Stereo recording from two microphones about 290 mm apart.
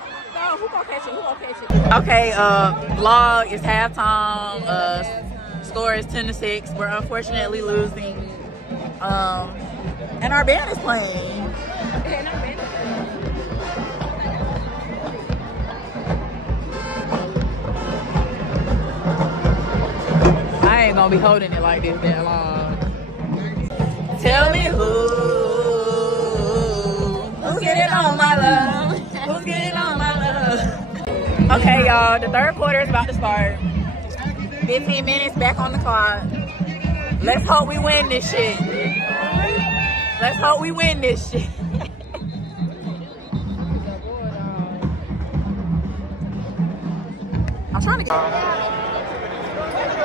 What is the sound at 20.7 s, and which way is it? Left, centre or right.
Speech, left.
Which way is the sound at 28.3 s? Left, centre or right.
Centre.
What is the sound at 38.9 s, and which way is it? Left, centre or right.
Vehicle, left.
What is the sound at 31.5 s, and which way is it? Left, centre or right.
Speech, centre.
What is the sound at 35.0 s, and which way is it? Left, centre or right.
A man's voice, centre.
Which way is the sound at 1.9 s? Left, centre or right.
Centre.